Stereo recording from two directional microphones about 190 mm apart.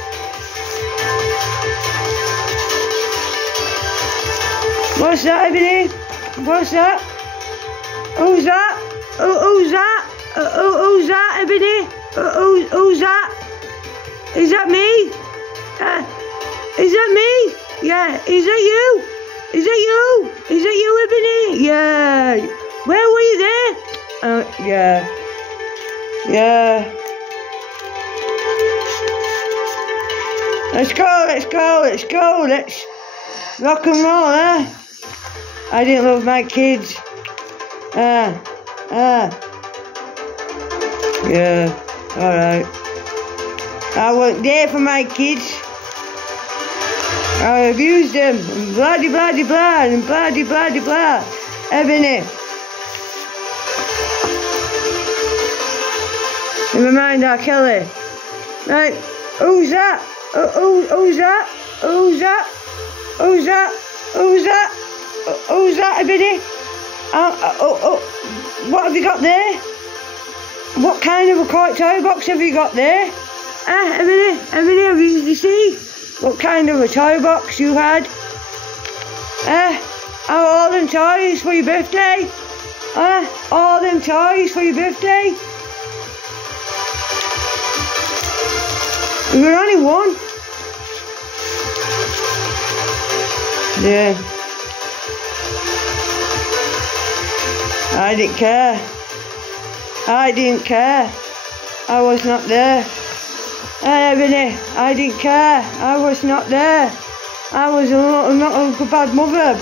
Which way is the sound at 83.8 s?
Centre (ahead or behind).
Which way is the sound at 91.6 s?
5° left (ahead or behind).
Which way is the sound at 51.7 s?
Centre (ahead or behind).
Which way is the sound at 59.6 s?
15° right (ahead or behind).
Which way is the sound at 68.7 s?
5° left (ahead or behind).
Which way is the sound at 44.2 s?
Centre (ahead or behind).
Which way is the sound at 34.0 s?
45° left (ahead or behind).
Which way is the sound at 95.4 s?
5° left (ahead or behind).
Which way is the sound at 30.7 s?
45° left (ahead or behind).